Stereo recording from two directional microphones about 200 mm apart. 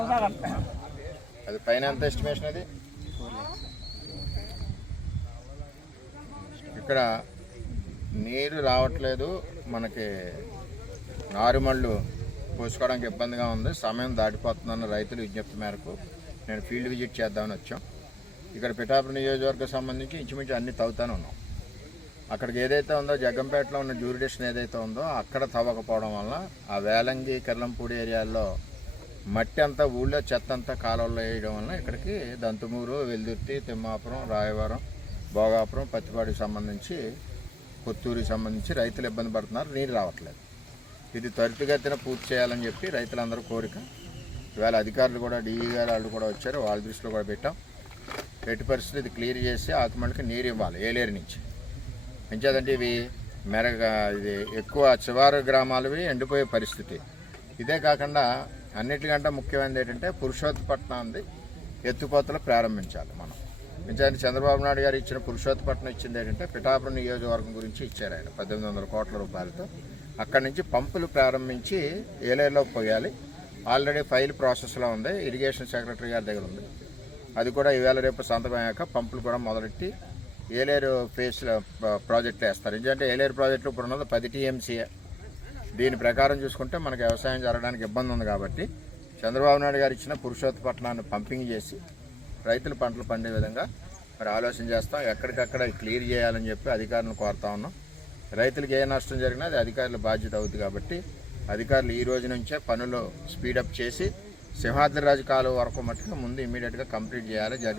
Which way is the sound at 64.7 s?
10° left (ahead or behind).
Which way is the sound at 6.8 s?
10° left (ahead or behind).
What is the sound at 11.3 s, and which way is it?
Speech, 10° left (ahead or behind).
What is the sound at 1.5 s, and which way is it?
Speech, 15° left (ahead or behind).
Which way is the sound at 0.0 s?
10° right (ahead or behind).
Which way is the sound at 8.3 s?
10° left (ahead or behind).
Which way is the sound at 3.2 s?
40° right (ahead or behind).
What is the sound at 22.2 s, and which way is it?
Speech, 10° left (ahead or behind).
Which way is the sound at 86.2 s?
10° left (ahead or behind).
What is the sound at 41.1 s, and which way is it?
Speech, 10° left (ahead or behind).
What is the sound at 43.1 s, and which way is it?
A man's voice, 5° left (ahead or behind).